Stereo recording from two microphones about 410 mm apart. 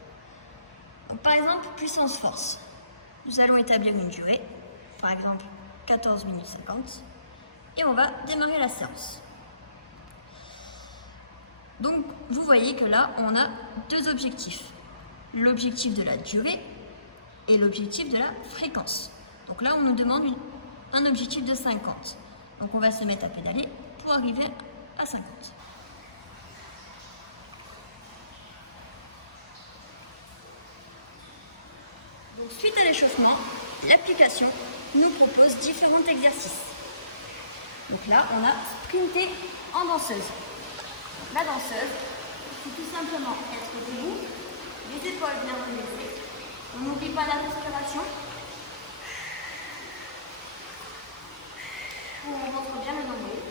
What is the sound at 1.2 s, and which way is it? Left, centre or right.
A woman's voice, centre.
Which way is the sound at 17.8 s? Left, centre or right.
Centre.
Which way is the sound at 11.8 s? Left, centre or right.
Centre.